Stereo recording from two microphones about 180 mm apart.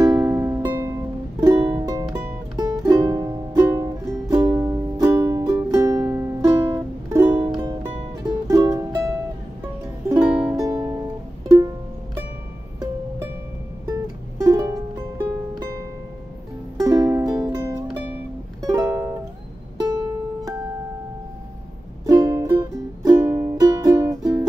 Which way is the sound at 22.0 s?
20° right (ahead or behind).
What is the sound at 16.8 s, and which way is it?
Music, 20° right (ahead or behind).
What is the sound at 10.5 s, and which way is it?
Music, 20° right (ahead or behind).